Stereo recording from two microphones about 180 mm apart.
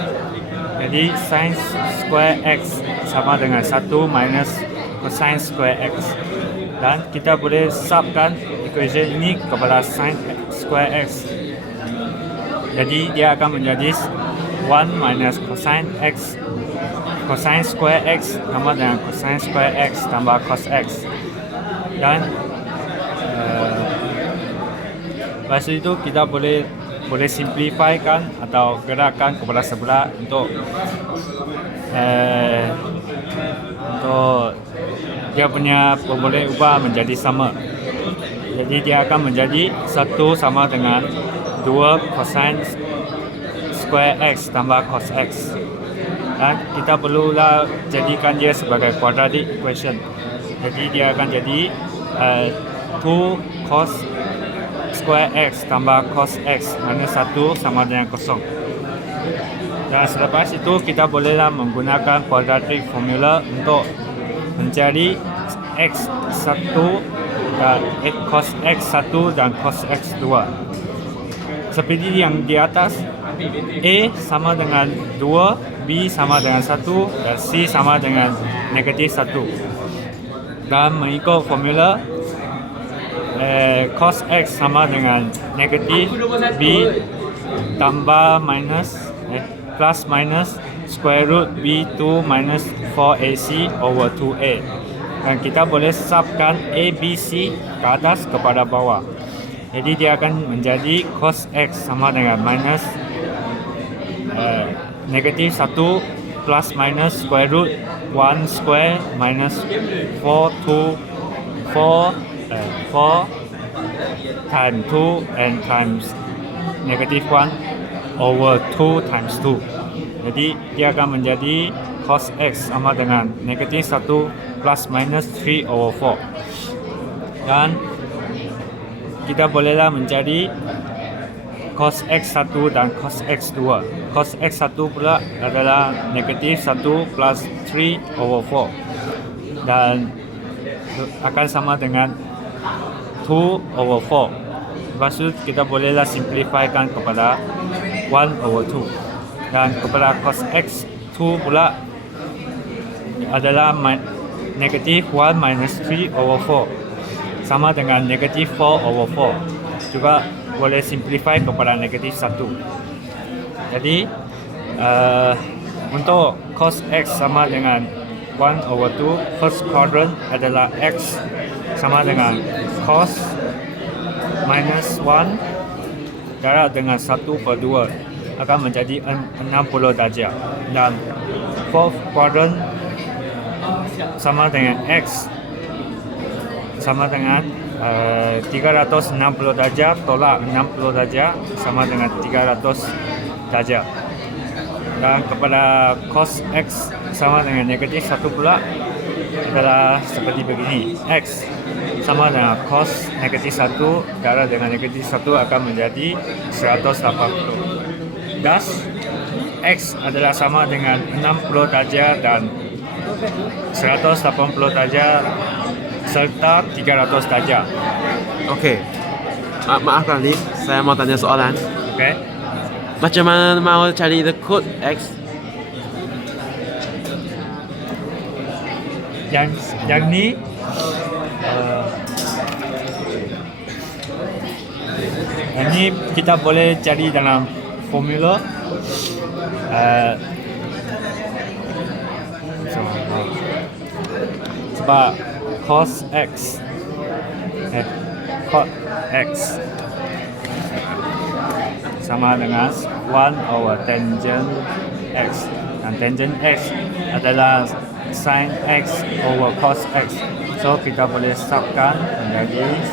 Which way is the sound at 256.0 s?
35° right (ahead or behind).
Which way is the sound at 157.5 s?
40° right (ahead or behind).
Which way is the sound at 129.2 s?
35° right (ahead or behind).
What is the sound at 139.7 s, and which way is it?
A man's voice, 35° right (ahead or behind).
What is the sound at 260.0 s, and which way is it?
Speech, 35° right (ahead or behind).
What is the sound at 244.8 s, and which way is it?
Speech, 40° right (ahead or behind).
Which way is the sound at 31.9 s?
40° right (ahead or behind).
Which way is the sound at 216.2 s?
50° right (ahead or behind).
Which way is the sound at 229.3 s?
40° right (ahead or behind).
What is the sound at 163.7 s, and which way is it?
Speech, 40° right (ahead or behind).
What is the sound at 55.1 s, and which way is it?
A man's voice, 35° right (ahead or behind).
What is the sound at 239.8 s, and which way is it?
Speech, 50° right (ahead or behind).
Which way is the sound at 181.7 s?
45° right (ahead or behind).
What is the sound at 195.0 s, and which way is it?
Speech, 50° right (ahead or behind).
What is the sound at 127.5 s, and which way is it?
A man's voice, 40° right (ahead or behind).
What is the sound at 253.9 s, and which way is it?
Speech, 35° right (ahead or behind).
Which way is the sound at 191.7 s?
50° right (ahead or behind).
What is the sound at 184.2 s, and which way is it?
Speech, 50° right (ahead or behind).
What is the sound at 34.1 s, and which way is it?
Speech, 30° right (ahead or behind).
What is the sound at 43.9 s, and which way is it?
Speech, 35° right (ahead or behind).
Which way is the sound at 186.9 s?
45° right (ahead or behind).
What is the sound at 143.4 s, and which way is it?
Speech, 30° right (ahead or behind).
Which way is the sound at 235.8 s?
40° right (ahead or behind).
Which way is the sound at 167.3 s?
45° right (ahead or behind).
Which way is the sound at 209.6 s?
50° right (ahead or behind).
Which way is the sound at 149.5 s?
35° right (ahead or behind).